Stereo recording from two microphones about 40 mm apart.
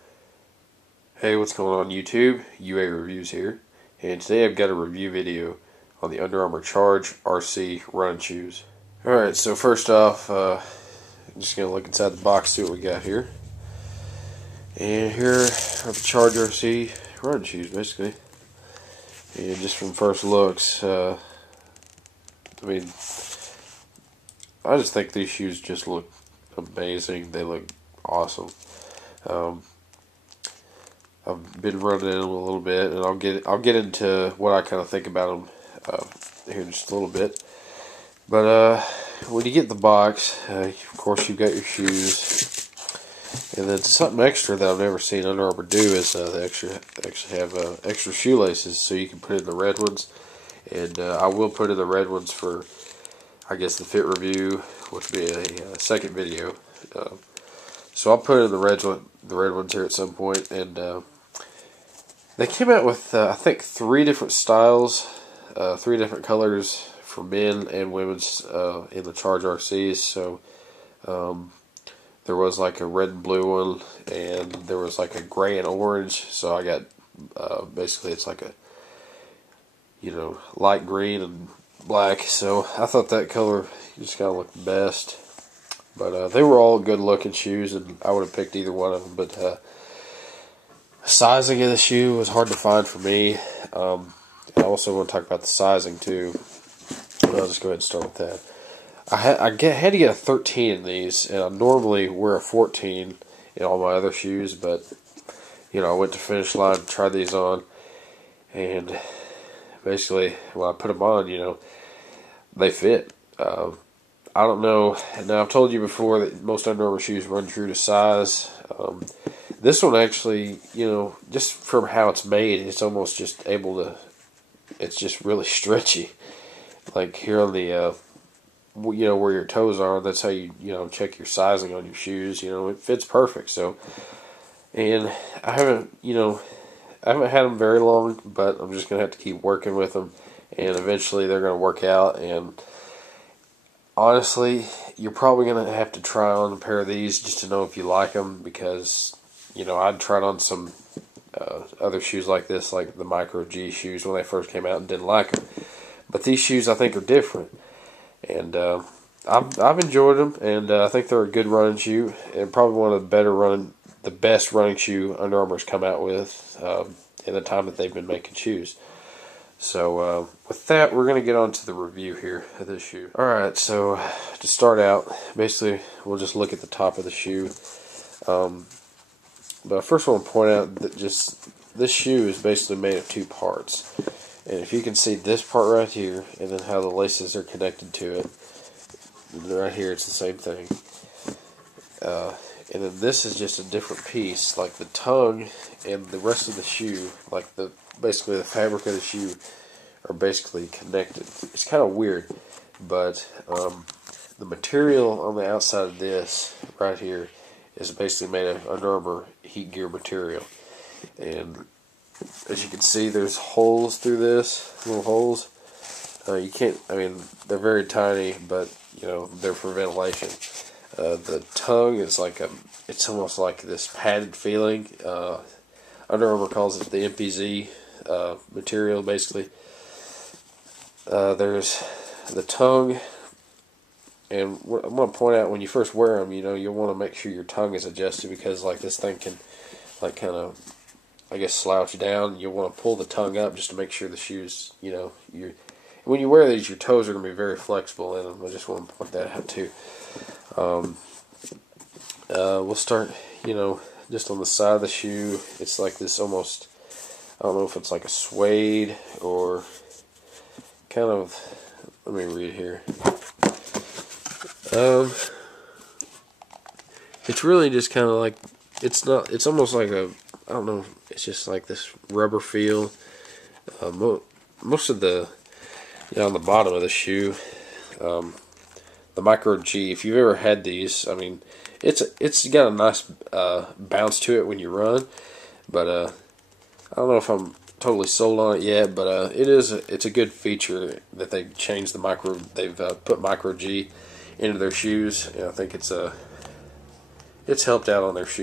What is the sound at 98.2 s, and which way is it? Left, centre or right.
Speech, right.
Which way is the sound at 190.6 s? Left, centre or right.
Centre.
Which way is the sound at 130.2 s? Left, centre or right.
Right.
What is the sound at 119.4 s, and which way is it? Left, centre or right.
Speech, right.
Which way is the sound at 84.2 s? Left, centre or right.
Right.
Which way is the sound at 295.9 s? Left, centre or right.
Centre.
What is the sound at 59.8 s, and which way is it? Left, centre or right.
Speech, right.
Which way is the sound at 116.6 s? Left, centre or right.
Right.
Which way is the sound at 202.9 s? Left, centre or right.
Right.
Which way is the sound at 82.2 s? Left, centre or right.
Right.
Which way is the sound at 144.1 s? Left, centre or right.
Right.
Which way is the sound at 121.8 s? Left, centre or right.
Right.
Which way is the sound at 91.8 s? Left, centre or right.
Right.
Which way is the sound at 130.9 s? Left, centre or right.
Right.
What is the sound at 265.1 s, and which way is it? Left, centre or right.
Speech, centre.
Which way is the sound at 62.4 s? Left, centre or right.
Right.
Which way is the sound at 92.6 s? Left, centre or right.
Right.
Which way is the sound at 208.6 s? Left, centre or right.
Centre.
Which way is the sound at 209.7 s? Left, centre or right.
Right.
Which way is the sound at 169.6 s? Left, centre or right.
Right.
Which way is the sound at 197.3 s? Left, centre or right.
Right.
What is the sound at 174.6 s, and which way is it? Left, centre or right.
Speech, right.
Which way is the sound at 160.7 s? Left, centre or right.
Right.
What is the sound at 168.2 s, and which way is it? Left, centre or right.
Speech, right.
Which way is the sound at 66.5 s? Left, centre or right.
Right.